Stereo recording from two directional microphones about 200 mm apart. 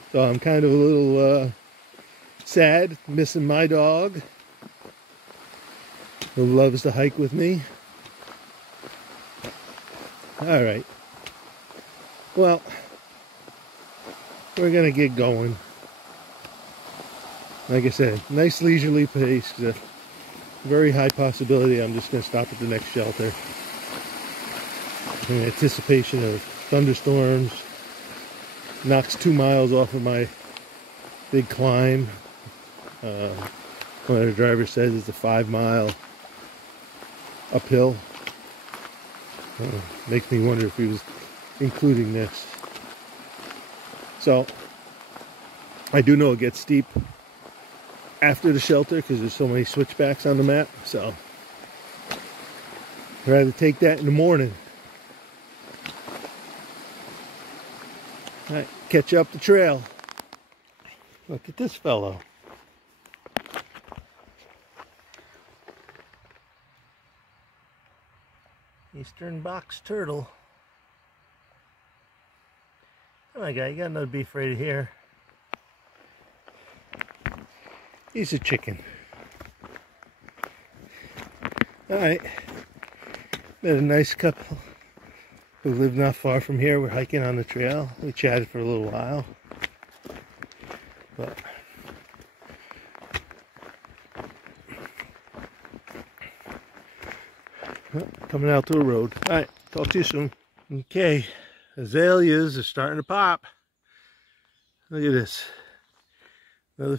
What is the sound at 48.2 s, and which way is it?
Speech, 45° right (ahead or behind).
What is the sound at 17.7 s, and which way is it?
Speech, 45° right (ahead or behind).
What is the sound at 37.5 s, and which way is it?
Speech, 45° right (ahead or behind).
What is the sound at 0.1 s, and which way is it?
Speech, 45° right (ahead or behind).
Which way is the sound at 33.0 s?
40° right (ahead or behind).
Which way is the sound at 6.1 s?
50° right (ahead or behind).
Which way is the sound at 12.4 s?
55° right (ahead or behind).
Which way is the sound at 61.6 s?
30° right (ahead or behind).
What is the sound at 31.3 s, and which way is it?
Speech, 45° right (ahead or behind).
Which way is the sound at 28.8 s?
45° right (ahead or behind).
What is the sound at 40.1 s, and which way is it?
Speech, 45° right (ahead or behind).